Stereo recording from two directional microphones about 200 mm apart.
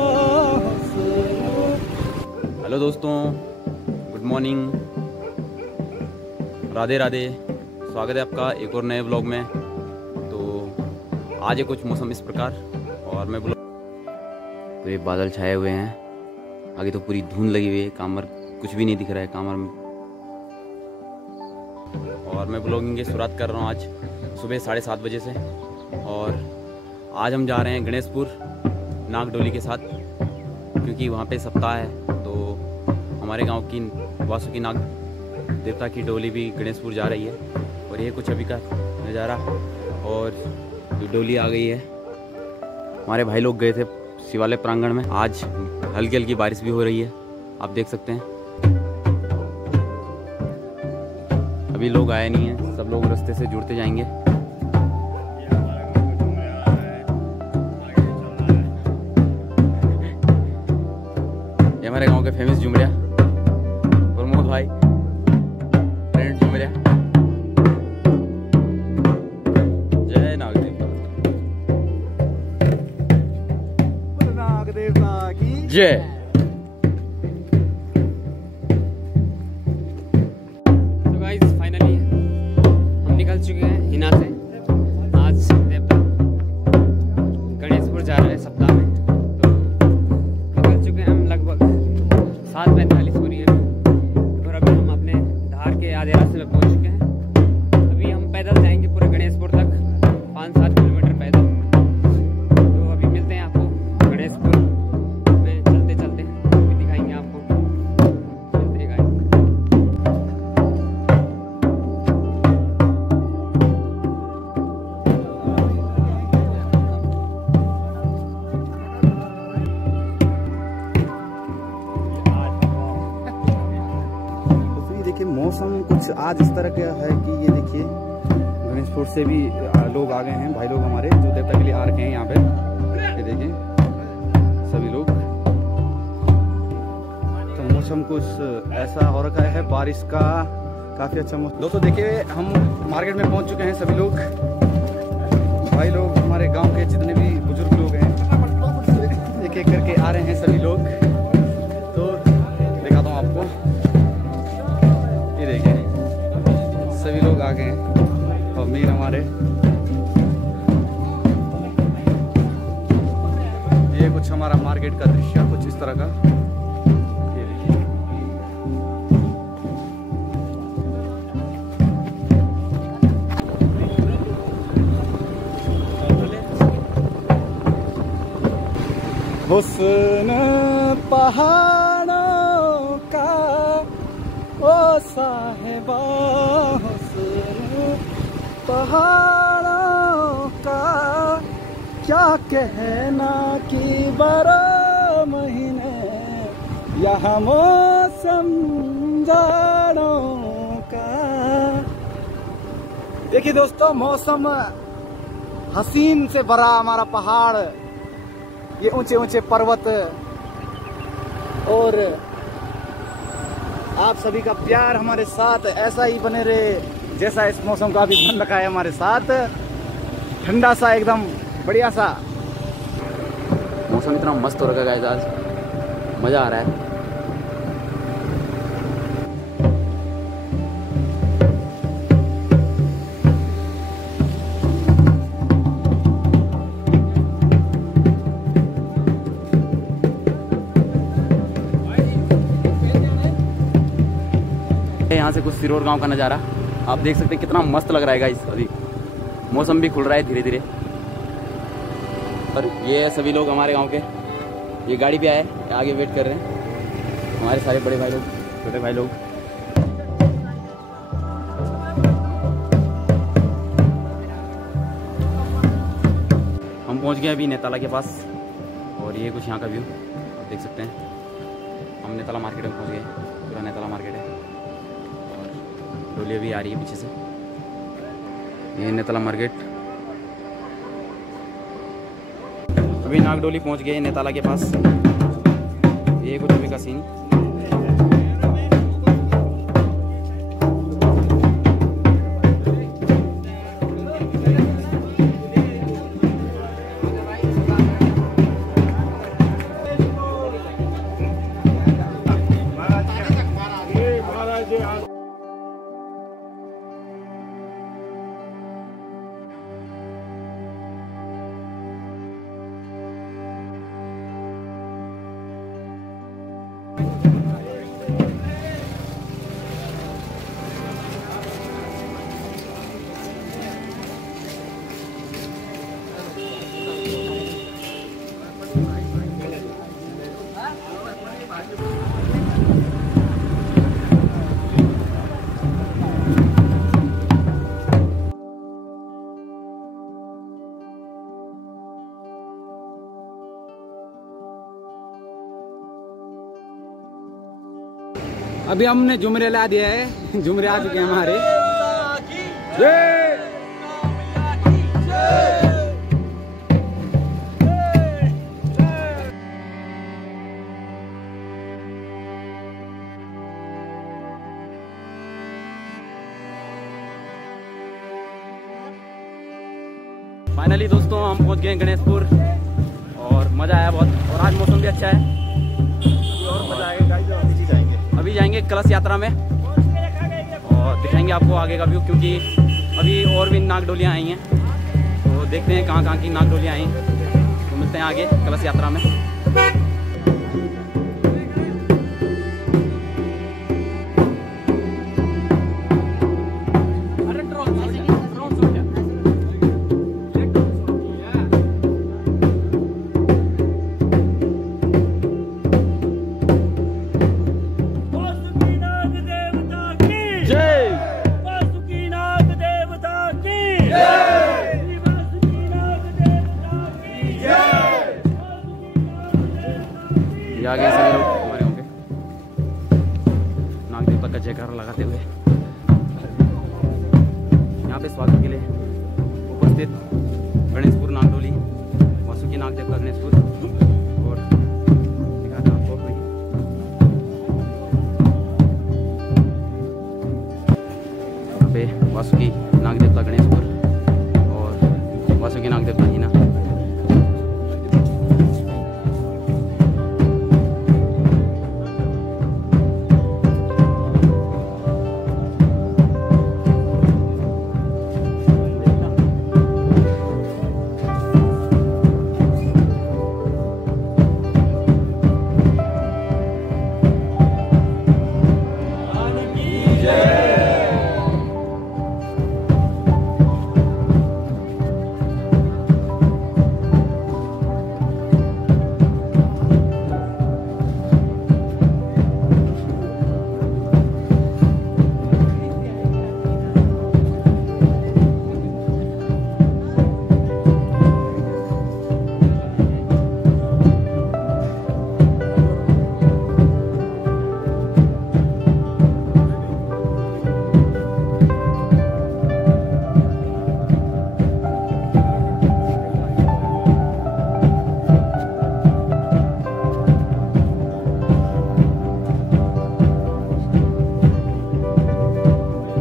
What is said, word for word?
Hello दोस्तों, good morning, Radhe Radhe. स्वागत है आपका एक और नए व्लॉग में। तो आज है कुछ मौसम इस प्रकार और मैं ब्लॉग तो ये बादल छाए हुए हैं, आगे तो पूरी धुंध लगी हुई है, कामर कुछ भी नहीं दिख रहा है कामर में। और मैं ब्लॉगिंग की शुरुआत कर रहा हूँ आज सुबह साढ़े सात बजे से। और आज हम जा रहे हैं गणेशपुर नागडोली के साथ, क्योंकि वहाँ पे सप्ताह है। तो हमारे गांव की वासुकी नाग देवता की डोली भी गणेशपुर जा रही है। और ये कुछ अभी का नज़ारा, और डोली आ गई है। हमारे भाई लोग गए थे शिवालय प्रांगण में। आज हल्की हल्की बारिश भी हो रही है, आप देख सकते हैं। अभी लोग आए नहीं हैं, सब लोग रास्ते से जुड़ते जाएंगे। ये हमारे गांव के फेमस झुमरिया प्रमोद भाई, फ्रेंड झुमरिया। जय नाग देवता, नाग देवता की जय। चुके हैं हिना से। आज गणेशपुर जा रहे हैं सप्ताह में। तो निकल चुके हैं हम, लगभग सात पैंतालीस हो रही है और अभी हम अपने धार के आधे रास्ते में पहुंच चुके हैं। अभी हम पैदल जाएंगे पूरे गणेशपुर तक, पाँच सात किलोमीटर पैदल। तो अभी मिलते हैं आपको गणेशपुर में, चलते चलते अभी दिखाएंगे आपको। मौसम कुछ आज इस तरह का है कि ये देखिए, गणेशपुर से भी लोग आ गए हैं, भाई लोग हमारे जो देवता के लिए आ रखे हैं यहाँ पे। ये देखिए सभी लोग। तो मौसम कुछ ऐसा हो रखा है, बारिश का काफी अच्छा मौसम। दोस्तों देखिए, हम मार्केट में पहुंच चुके हैं। सभी लोग भाई लोग, हमारे गाँव के जितने भी बुजुर्ग लोग हैं, एक एक करके आ रहे हैं सभी लोग। तो दिखाता हूँ आपको, ये देखिए सभी लोग आ गए हैं। और मेन हमारे ये कुछ हमारा मार्केट का दृश्य कुछ इस तरह का, ये देखिए। हुस्न पहाड़ों का ओ साहिबा, हुस्न पहाड़ों का क्या कहना कि बारह महीने यहाँ मौसम जाड़ों का। देखिए दोस्तों, मौसम हसीन से भरा हमारा पहाड़, ये ऊंचे ऊंचे पर्वत और आप सभी का प्यार हमारे साथ ऐसा ही बने रहे जैसा इस मौसम का भी बन रखा है हमारे साथ। ठंडा सा, एकदम बढ़िया सा मौसम, इतना मस्त हो रखा है आज, मजा आ रहा है। यहाँ से कुछ सिरोर गांव का नज़ारा आप देख सकते हैं, कितना मस्त लग रहा है गाइस। अभी मौसम भी खुल रहा है धीरे धीरे। और ये सभी लोग हमारे गांव के, ये गाड़ी पे आए, आगे वेट कर रहे हैं हमारे सारे बड़े भाई लोग, छोटे भाई लोग। हम पहुंच गए अभी नेताला के पास, और ये कुछ यहाँ का व्यू आप देख सकते हैं। हम नेताला मार्केट में पहुंच गए, पूरा नेताला मार्केट है। डोलिया भी आ रही है पीछे से। ये नेतला मार्केट। अभी नागडोली पहुंच गए नेताला के पास। ये कुछ अभी का सीन। अभी हमने झुमरे ला दिया है, झुमरे आ चुके हैं हमारे। फाइनली दोस्तों हम पहुंच गए गणेशपुर और मजा आया बहुत। और आज मौसम भी अच्छा है और मजा आएगा। अभी जाएंगे कलश यात्रा में और दिखाएंगे आपको आगे का व्यू, क्योंकि अभी और भी नागडोलियाँ आई हैं तो देखते हैं कहाँ कहाँ की नागडोलियाँ आई। तो मिलते हैं आगे कलश यात्रा में। आगे सभी लोग हमारे होंगे नाग देवता का जयकारा लगाते हुए। यहाँ पे स्वागत के लिए उपस्थित गणेशपुर नागडोली, वासुकी नाग देवता गणेशपुर। और दिखाता हूँ आपको यहाँ पे वासुकी नाग देवता गणेशपुर और वासुकी नाग देवता हीना।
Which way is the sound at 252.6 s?
20° right (ahead or behind).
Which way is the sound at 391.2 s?
40° right (ahead or behind).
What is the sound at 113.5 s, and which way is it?
Music, 35° left (ahead or behind).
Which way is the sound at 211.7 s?
25° left (ahead or behind).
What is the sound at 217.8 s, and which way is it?
Speech, 20° left (ahead or behind).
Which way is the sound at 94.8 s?
10° left (ahead or behind).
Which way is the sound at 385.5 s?
Centre (ahead or behind).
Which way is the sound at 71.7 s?
50° left (ahead or behind).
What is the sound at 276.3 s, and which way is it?
Speech, centre (ahead or behind).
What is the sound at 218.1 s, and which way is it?
Speech, 40° left (ahead or behind).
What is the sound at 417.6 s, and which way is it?
Battle cry, 35° right (ahead or behind).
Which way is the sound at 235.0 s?
20° left (ahead or behind).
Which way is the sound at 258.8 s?
10° right (ahead or behind).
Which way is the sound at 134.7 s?
5° left (ahead or behind).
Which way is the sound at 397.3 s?
5° right (ahead or behind).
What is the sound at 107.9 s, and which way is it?
Music, 20° left (ahead or behind).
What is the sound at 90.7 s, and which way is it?
Music, 5° left (ahead or behind).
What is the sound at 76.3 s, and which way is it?
Music, 50° left (ahead or behind).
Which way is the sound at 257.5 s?
20° right (ahead or behind).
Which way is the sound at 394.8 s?
Centre (ahead or behind).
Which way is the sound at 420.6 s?
5° left (ahead or behind).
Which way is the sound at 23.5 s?
Centre (ahead or behind).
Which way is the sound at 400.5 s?
30° left (ahead or behind).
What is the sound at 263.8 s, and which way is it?
Music, 10° right (ahead or behind).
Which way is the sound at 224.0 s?
15° right (ahead or behind).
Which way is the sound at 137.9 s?
5° left (ahead or behind).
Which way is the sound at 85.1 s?
Centre (ahead or behind).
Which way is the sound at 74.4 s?
5° right (ahead or behind).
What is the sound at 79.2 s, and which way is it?
Music, 70° left (ahead or behind).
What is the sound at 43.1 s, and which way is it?
Speech, 10° left (ahead or behind).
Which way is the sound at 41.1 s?
50° left (ahead or behind).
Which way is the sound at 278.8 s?
5° left (ahead or behind).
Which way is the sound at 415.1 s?
30° right (ahead or behind).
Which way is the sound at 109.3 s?
15° right (ahead or behind).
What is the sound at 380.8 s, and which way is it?
Music, centre (ahead or behind).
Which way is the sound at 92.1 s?
10° right (ahead or behind).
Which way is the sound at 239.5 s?
55° left (ahead or behind).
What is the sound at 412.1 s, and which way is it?
Music, 5° right (ahead or behind).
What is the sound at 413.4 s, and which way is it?
Battle cry, 30° right (ahead or behind).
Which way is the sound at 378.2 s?
5° right (ahead or behind).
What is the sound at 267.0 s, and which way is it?
A man's voice, 5° left (ahead or behind).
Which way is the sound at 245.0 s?
10° left (ahead or behind).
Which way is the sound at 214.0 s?
40° left (ahead or behind).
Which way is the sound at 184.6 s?
25° left (ahead or behind).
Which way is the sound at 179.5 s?
30° left (ahead or behind).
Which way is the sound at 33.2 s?
Centre (ahead or behind).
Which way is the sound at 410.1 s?
10° left (ahead or behind).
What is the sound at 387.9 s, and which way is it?
Music, centre (ahead or behind).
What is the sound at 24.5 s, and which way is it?
Speech, centre (ahead or behind).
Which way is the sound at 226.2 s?
20° right (ahead or behind).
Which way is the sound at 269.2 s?
5° left (ahead or behind).